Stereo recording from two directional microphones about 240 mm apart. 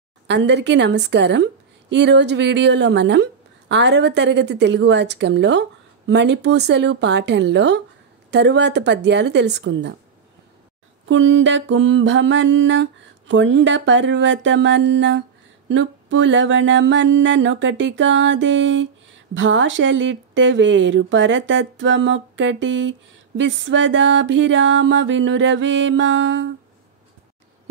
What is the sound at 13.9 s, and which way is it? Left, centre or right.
Speech, right.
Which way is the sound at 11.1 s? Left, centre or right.
Right.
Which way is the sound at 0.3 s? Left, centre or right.
Right.